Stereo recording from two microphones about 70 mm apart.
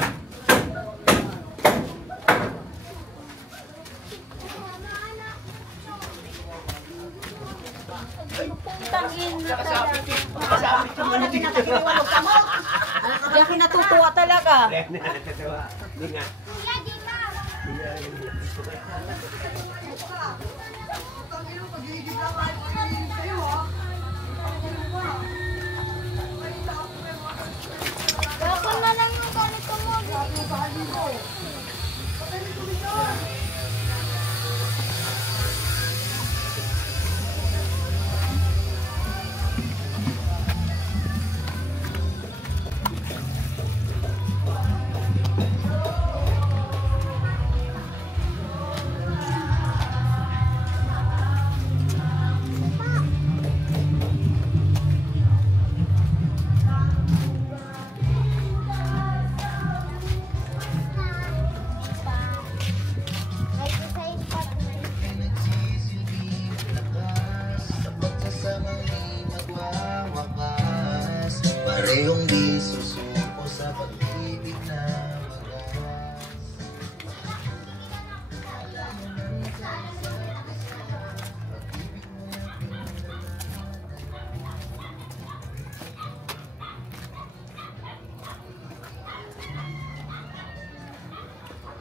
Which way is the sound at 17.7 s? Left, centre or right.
Centre.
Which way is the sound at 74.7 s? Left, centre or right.
Right.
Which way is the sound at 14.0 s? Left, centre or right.
Right.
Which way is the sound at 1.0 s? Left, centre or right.
Centre.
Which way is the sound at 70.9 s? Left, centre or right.
Right.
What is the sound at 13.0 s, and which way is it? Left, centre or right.
Chatter, right.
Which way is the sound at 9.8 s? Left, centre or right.
Right.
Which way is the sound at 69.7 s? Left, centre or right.
Centre.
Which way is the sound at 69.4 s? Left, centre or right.
Centre.